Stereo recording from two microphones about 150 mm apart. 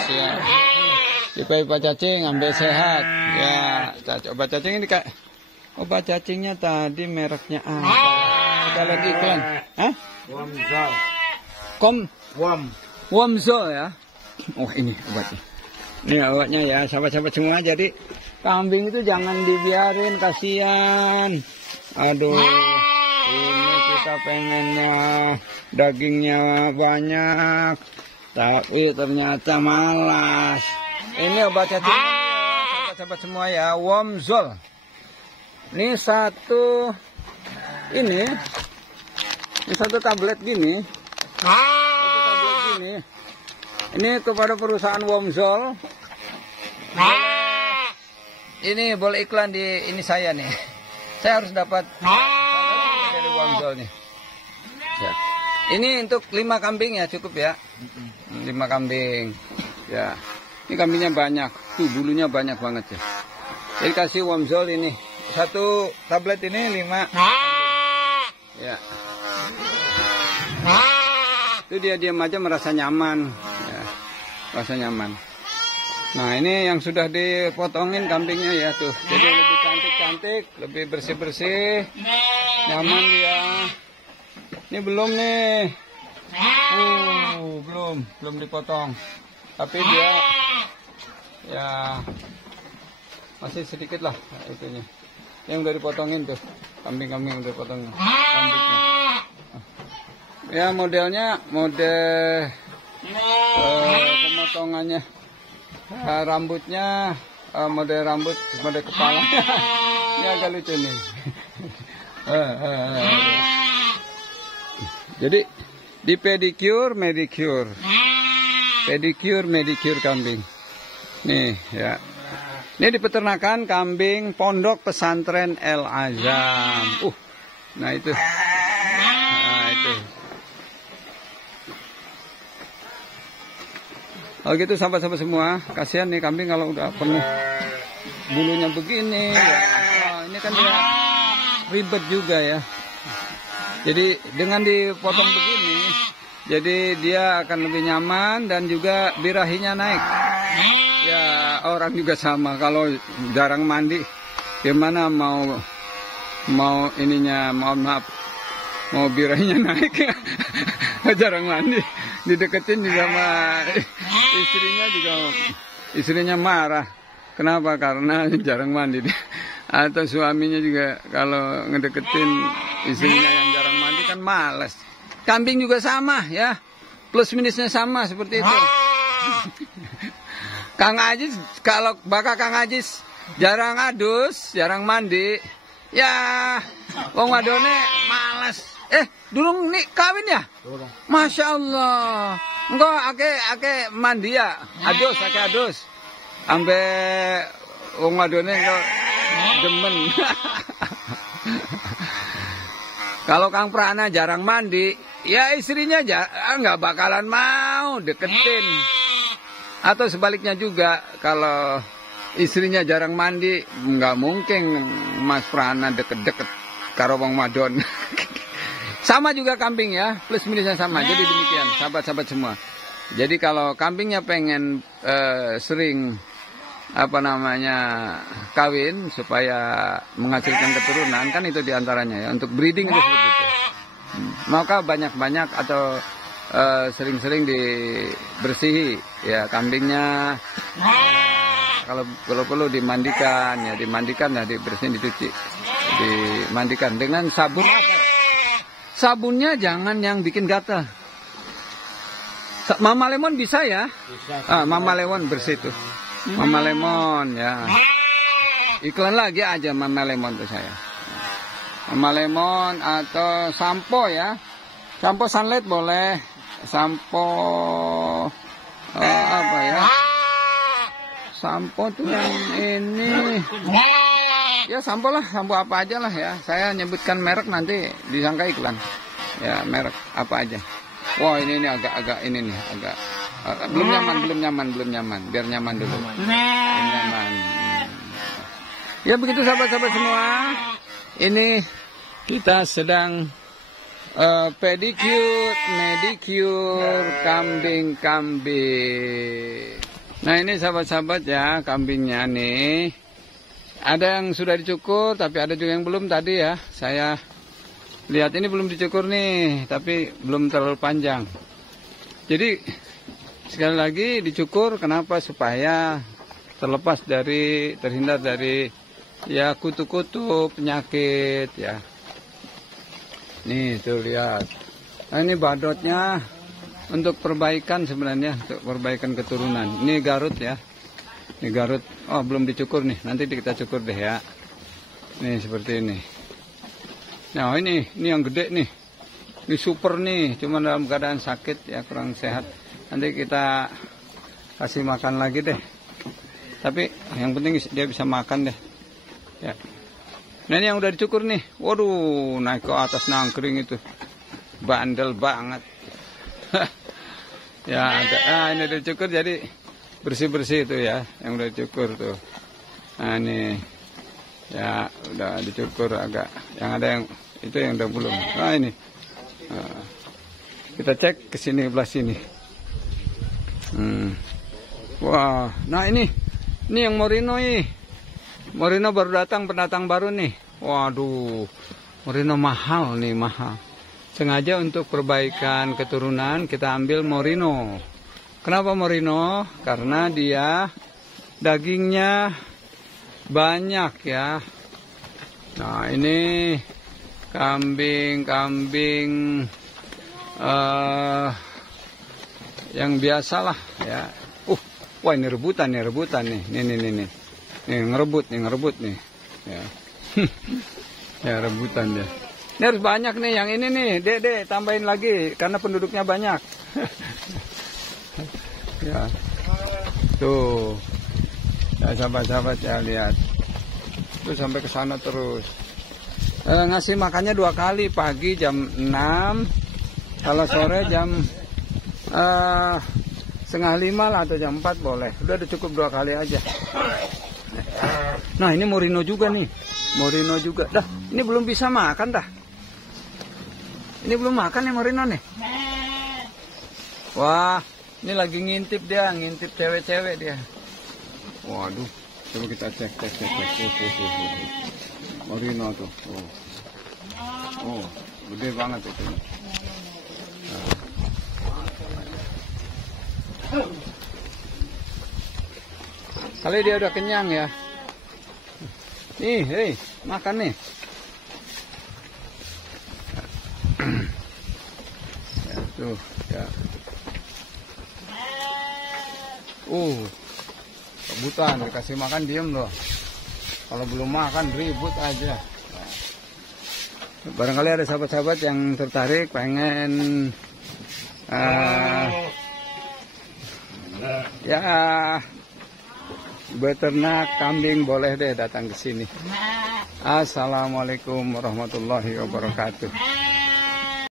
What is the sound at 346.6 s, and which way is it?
Speech, centre (ahead or behind).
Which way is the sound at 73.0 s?
10° right (ahead or behind).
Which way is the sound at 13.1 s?
30° right (ahead or behind).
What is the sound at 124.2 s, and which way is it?
A man's voice, 20° right (ahead or behind).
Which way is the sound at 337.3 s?
Centre (ahead or behind).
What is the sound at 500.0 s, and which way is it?
A man's voice, 20° left (ahead or behind).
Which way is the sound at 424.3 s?
20° left (ahead or behind).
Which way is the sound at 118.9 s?
10° right (ahead or behind).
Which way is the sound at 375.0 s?
15° left (ahead or behind).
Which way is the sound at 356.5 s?
Centre (ahead or behind).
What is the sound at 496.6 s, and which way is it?
A man's voice, 10° left (ahead or behind).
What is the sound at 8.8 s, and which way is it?
Speech, 55° right (ahead or behind).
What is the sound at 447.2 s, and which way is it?
Speech, 5° left (ahead or behind).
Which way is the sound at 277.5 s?
15° right (ahead or behind).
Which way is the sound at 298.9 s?
5° right (ahead or behind).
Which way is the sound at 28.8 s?
35° right (ahead or behind).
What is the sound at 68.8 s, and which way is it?
Buzz, 25° right (ahead or behind).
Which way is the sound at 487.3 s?
10° left (ahead or behind).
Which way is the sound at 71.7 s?
20° right (ahead or behind).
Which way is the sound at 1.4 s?
40° right (ahead or behind).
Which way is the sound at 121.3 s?
25° right (ahead or behind).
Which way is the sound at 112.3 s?
30° right (ahead or behind).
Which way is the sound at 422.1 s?
15° left (ahead or behind).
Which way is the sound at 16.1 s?
45° right (ahead or behind).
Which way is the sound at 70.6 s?
25° left (ahead or behind).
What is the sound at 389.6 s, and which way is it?
Speech, 5° left (ahead or behind).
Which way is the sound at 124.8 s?
5° right (ahead or behind).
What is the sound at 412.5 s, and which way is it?
A man's voice, 10° left (ahead or behind).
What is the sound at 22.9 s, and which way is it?
Goat, 65° left (ahead or behind).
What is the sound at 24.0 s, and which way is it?
Speech, 40° right (ahead or behind).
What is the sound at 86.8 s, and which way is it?
Goat, 20° left (ahead or behind).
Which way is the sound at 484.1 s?
15° left (ahead or behind).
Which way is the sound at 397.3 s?
Centre (ahead or behind).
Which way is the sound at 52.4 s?
25° right (ahead or behind).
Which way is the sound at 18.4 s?
35° right (ahead or behind).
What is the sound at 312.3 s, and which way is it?
A man's voice, centre (ahead or behind).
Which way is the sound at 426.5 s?
30° left (ahead or behind).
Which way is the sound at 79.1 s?
60° left (ahead or behind).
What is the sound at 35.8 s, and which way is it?
Speech, 10° right (ahead or behind).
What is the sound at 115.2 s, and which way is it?
Speech, 30° right (ahead or behind).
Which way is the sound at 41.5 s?
20° left (ahead or behind).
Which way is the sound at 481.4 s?
25° left (ahead or behind).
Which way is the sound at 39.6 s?
5° right (ahead or behind).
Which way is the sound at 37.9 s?
20° right (ahead or behind).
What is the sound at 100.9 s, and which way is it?
Speech, 15° right (ahead or behind).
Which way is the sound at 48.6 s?
Centre (ahead or behind).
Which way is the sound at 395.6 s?
10° left (ahead or behind).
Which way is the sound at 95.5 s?
20° right (ahead or behind).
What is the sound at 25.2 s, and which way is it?
Speech, 60° right (ahead or behind).